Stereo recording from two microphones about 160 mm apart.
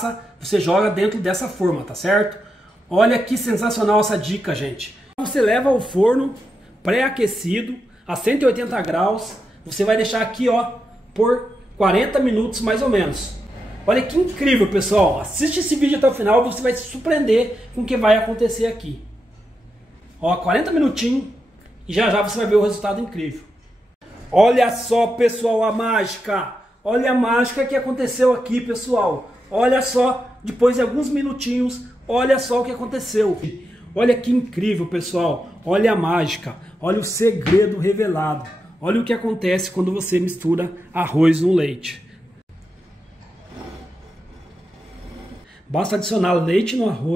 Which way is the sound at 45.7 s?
5° left (ahead or behind).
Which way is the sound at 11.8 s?
Centre (ahead or behind).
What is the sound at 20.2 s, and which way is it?
Speech, 5° right (ahead or behind).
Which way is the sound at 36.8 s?
15° left (ahead or behind).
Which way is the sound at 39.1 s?
Centre (ahead or behind).